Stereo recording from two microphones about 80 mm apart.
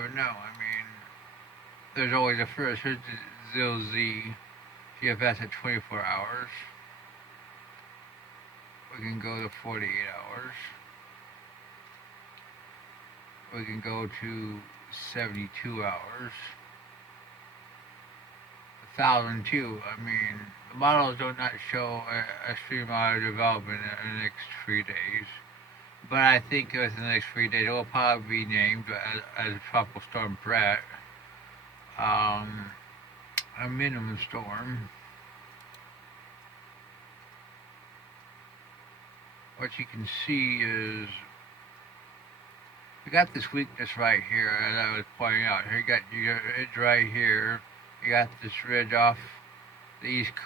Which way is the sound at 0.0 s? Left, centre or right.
Left.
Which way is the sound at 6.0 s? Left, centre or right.
Centre.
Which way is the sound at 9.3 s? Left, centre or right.
Left.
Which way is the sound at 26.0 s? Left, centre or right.
Left.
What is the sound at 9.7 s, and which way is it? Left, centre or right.
Speech, left.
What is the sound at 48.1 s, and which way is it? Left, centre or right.
Speech, left.